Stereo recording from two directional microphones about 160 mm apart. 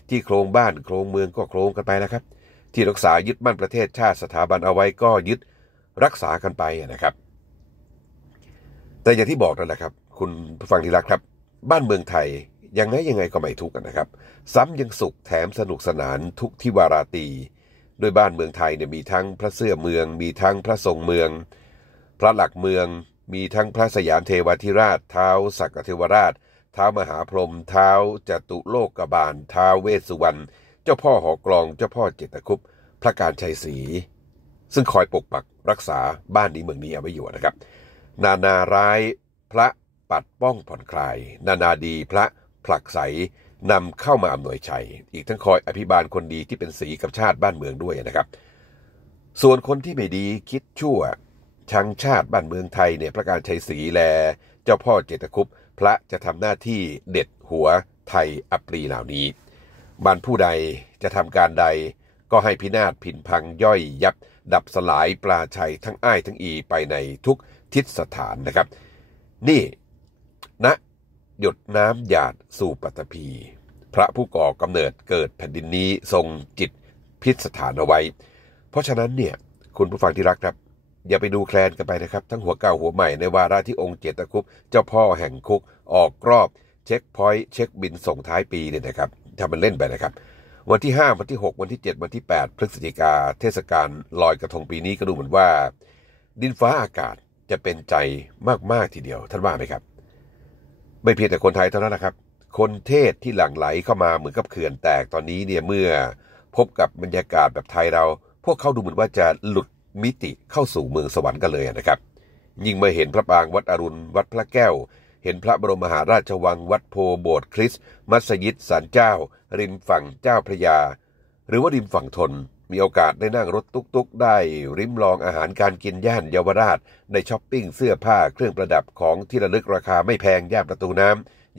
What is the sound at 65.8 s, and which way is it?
Speech, 20° left (ahead or behind).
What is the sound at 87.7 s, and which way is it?
Speech, 20° left (ahead or behind).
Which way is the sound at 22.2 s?
20° left (ahead or behind).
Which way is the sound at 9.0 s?
20° left (ahead or behind).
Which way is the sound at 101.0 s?
20° left (ahead or behind).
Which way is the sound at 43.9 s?
15° left (ahead or behind).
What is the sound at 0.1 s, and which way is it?
Speech, 15° left (ahead or behind).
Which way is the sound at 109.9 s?
15° left (ahead or behind).